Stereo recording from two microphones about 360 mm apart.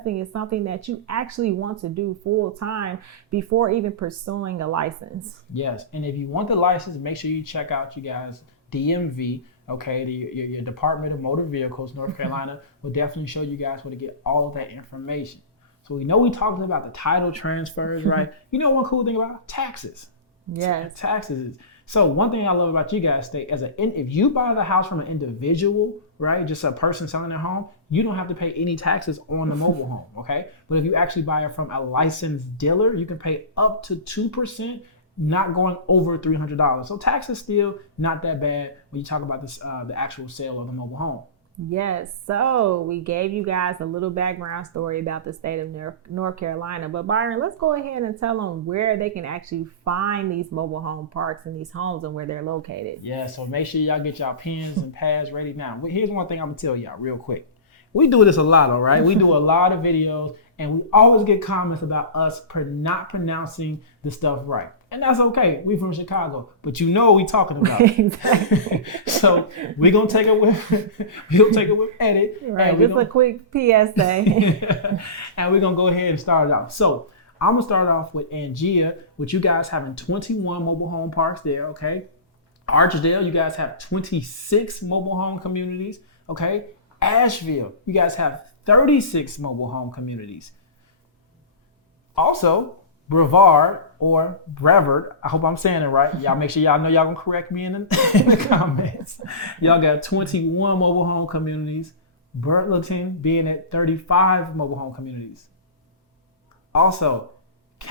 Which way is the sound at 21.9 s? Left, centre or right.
Left.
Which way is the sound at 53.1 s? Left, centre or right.
Left.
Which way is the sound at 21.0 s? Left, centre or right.
Left.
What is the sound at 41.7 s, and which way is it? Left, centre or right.
Speech, right.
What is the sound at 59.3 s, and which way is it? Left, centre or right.
Speech, left.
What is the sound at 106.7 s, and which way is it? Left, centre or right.
Speech, left.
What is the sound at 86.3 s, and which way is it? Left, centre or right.
Speech, left.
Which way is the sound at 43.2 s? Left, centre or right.
Right.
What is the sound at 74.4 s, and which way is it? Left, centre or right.
Speech, left.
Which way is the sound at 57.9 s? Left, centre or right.
Left.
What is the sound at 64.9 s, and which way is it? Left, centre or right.
Speech, left.